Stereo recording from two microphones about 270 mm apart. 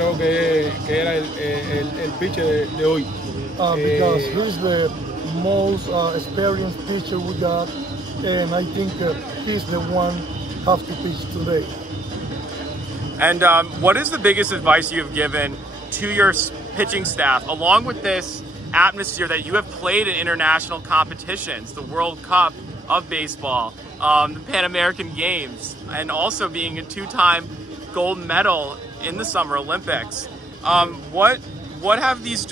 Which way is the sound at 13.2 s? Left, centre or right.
Centre.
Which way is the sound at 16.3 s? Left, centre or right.
Centre.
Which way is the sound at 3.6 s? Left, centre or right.
Centre.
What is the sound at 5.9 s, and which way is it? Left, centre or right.
A man's voice, centre.